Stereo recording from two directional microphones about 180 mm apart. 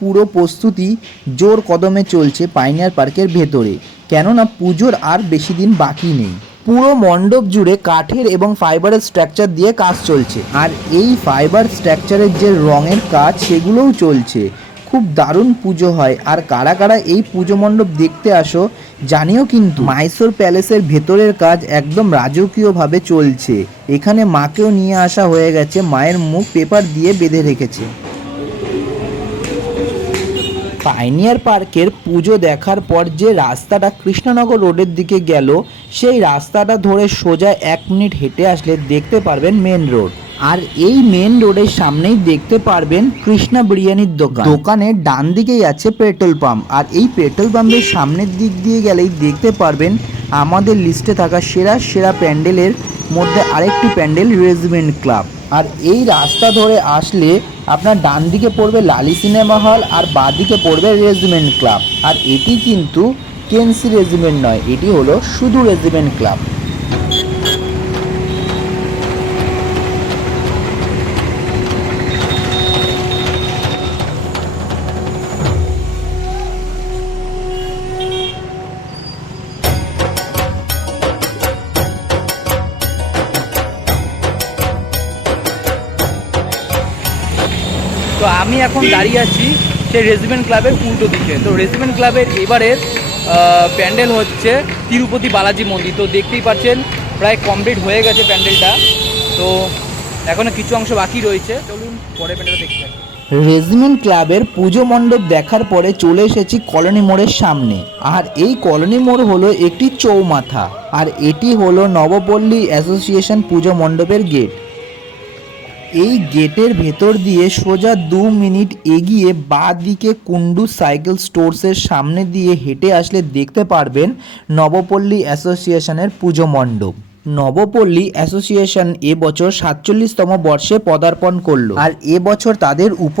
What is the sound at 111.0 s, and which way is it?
Speech, 25° right (ahead or behind).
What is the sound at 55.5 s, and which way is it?
Speech, 30° right (ahead or behind).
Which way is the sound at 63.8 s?
25° right (ahead or behind).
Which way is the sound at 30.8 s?
40° right (ahead or behind).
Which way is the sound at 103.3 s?
25° right (ahead or behind).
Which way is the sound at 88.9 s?
Centre (ahead or behind).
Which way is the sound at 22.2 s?
15° right (ahead or behind).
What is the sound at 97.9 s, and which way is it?
Speech, centre (ahead or behind).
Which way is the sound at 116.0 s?
40° right (ahead or behind).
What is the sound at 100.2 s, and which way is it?
Speech, centre (ahead or behind).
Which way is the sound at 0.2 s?
20° right (ahead or behind).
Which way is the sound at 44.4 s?
20° right (ahead or behind).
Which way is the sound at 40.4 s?
25° right (ahead or behind).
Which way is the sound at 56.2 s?
40° right (ahead or behind).